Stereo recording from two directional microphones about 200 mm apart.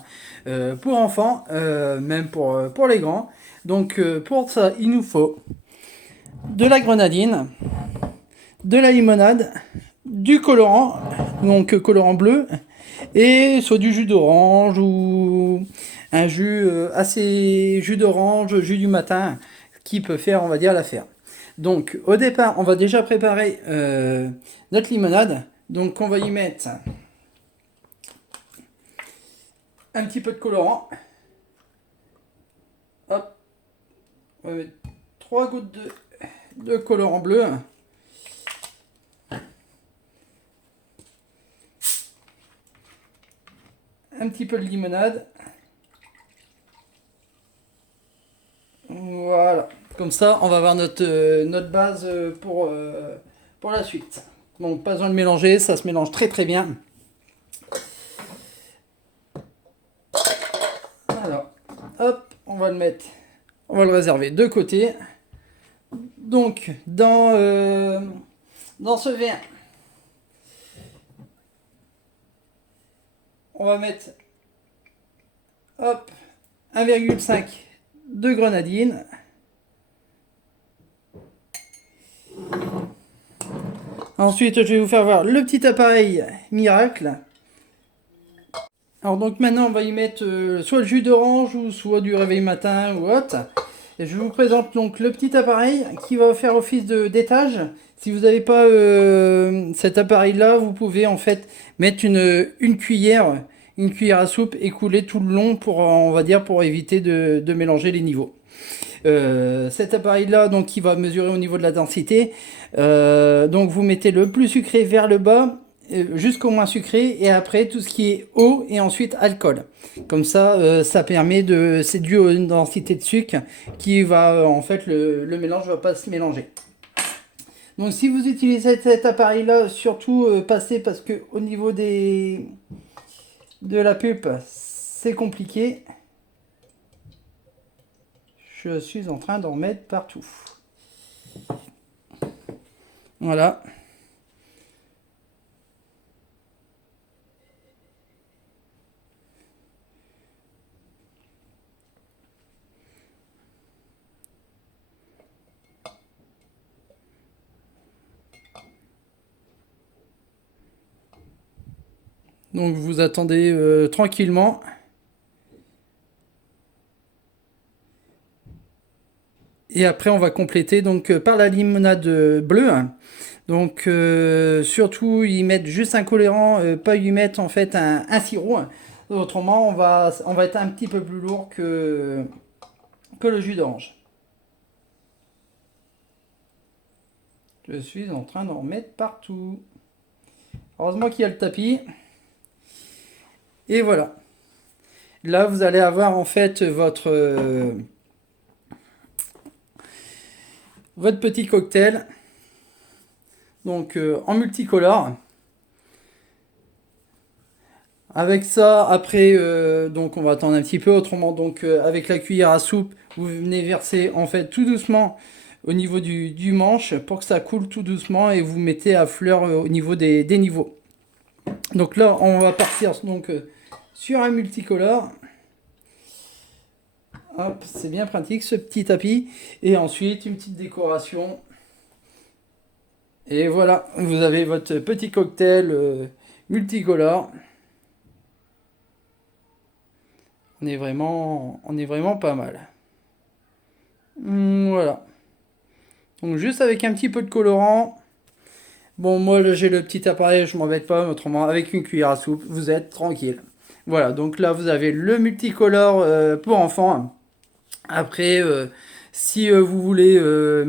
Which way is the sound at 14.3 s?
55° right (ahead or behind).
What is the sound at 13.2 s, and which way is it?
Speech, 35° right (ahead or behind).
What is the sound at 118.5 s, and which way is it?
Speech, 60° right (ahead or behind).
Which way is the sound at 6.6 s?
30° right (ahead or behind).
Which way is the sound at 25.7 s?
60° right (ahead or behind).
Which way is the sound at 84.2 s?
50° right (ahead or behind).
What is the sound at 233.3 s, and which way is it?
Speech, 50° right (ahead or behind).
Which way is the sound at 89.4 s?
55° right (ahead or behind).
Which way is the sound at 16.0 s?
40° right (ahead or behind).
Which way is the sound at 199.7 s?
45° right (ahead or behind).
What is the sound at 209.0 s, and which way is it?
Speech, 40° right (ahead or behind).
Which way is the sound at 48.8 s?
50° right (ahead or behind).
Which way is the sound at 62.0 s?
45° right (ahead or behind).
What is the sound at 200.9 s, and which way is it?
Speech, 30° right (ahead or behind).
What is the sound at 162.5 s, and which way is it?
Speech, 50° right (ahead or behind).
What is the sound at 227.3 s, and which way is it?
Speech, 35° right (ahead or behind).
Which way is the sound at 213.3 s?
60° right (ahead or behind).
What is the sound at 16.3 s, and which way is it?
Speech, 20° right (ahead or behind).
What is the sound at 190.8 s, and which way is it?
Speech, 45° right (ahead or behind).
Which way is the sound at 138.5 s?
45° right (ahead or behind).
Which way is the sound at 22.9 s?
45° right (ahead or behind).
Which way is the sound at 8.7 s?
60° right (ahead or behind).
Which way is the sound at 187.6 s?
45° right (ahead or behind).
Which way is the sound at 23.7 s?
50° right (ahead or behind).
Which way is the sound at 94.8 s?
50° right (ahead or behind).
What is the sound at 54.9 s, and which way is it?
Speech, 50° right (ahead or behind).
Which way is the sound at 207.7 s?
15° right (ahead or behind).